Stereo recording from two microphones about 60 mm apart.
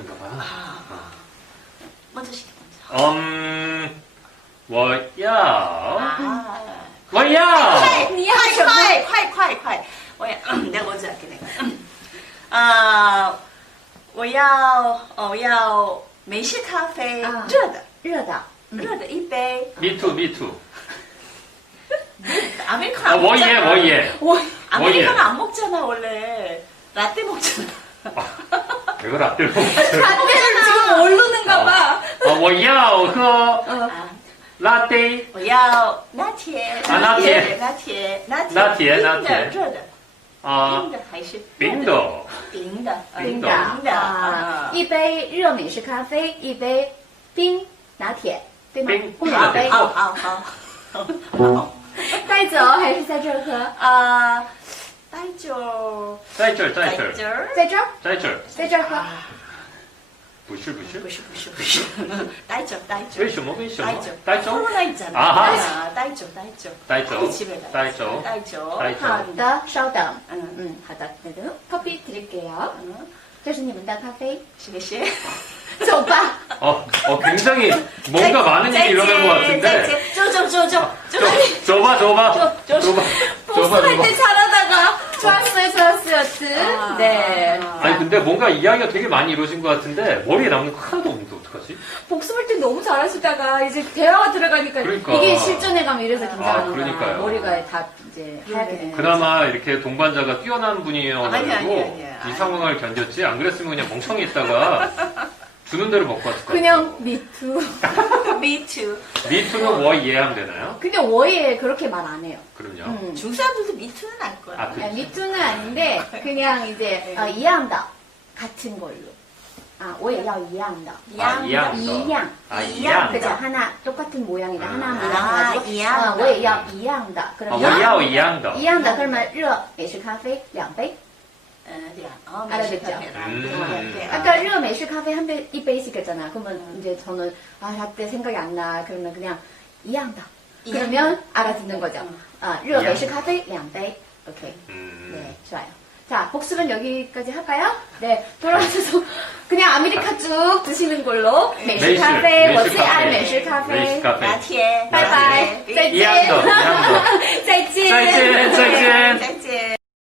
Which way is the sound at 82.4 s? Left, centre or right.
Centre.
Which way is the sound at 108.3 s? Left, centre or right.
Centre.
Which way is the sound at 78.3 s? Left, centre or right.
Centre.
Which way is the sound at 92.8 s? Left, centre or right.
Left.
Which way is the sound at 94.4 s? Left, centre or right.
Left.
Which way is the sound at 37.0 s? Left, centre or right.
Centre.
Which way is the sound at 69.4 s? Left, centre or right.
Left.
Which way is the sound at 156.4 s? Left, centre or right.
Left.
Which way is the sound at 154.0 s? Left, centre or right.
Centre.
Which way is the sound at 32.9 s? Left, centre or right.
Right.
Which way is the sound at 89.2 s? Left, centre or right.
Centre.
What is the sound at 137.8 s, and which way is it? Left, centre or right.
A woman's voice, left.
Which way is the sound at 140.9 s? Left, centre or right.
Left.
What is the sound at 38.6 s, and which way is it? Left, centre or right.
Speech, centre.